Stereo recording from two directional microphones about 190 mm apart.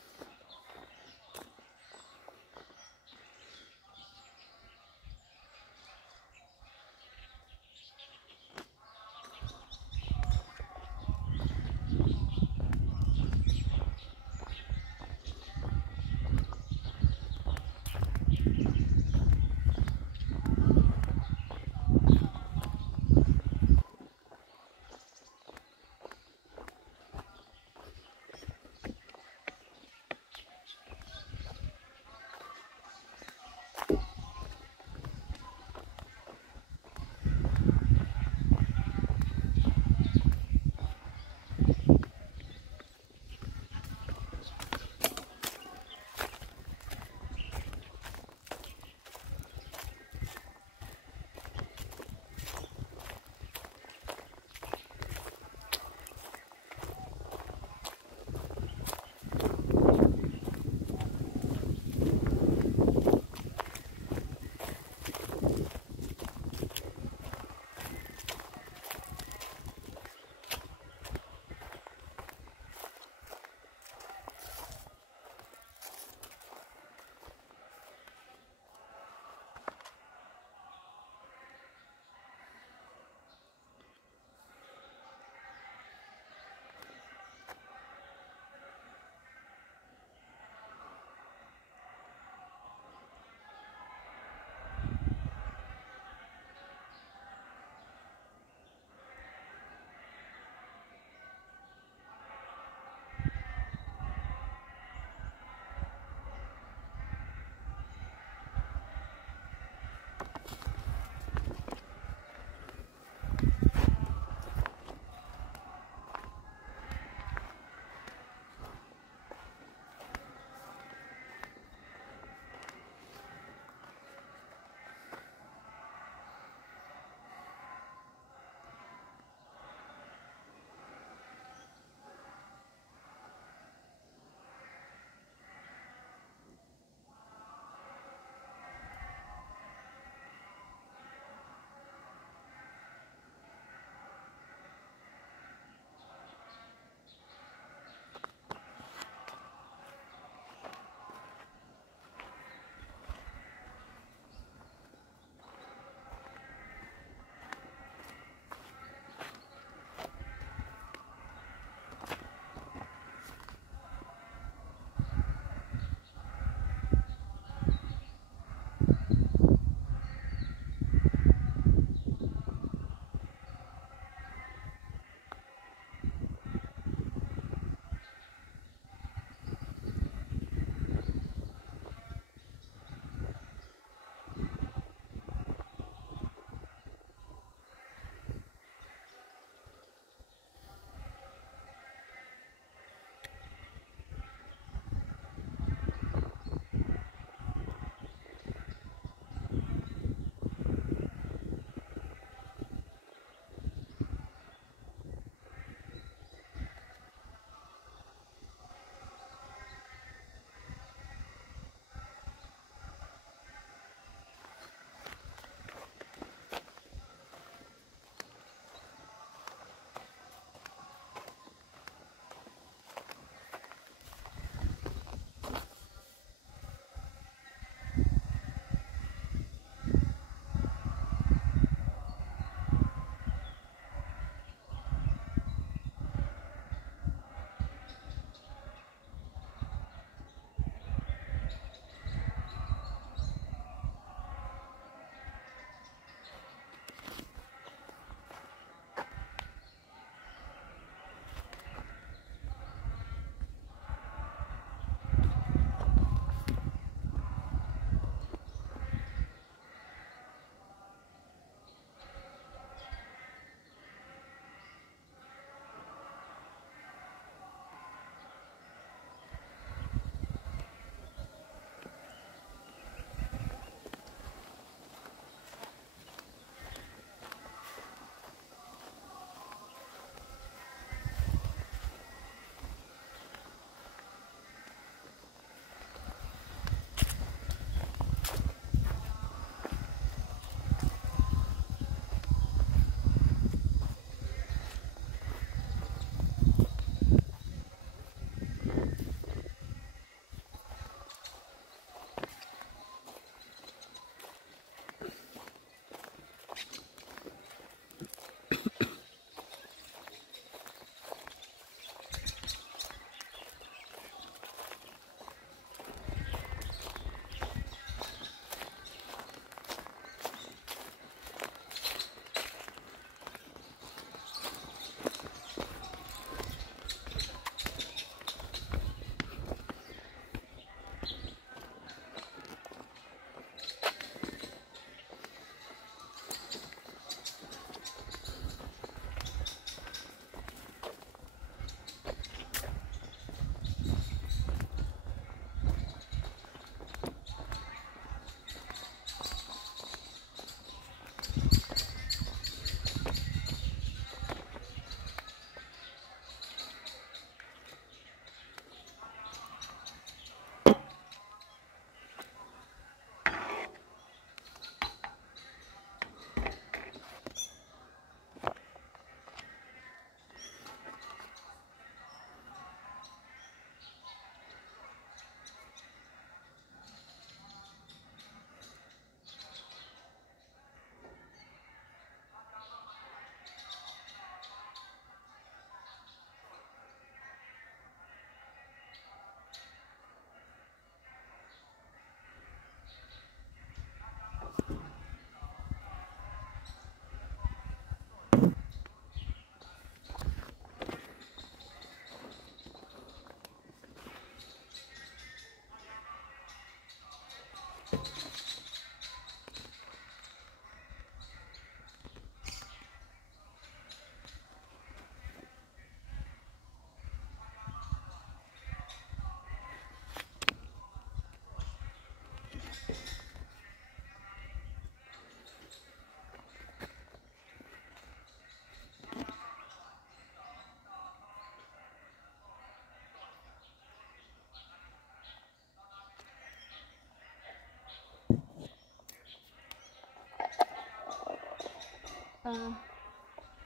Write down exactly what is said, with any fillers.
Uh,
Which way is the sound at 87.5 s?
15° right (ahead or behind).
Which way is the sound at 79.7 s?
15° right (ahead or behind).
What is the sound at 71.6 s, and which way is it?
Walk, 5° right (ahead or behind).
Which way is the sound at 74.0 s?
15° right (ahead or behind).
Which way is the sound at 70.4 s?
5° right (ahead or behind).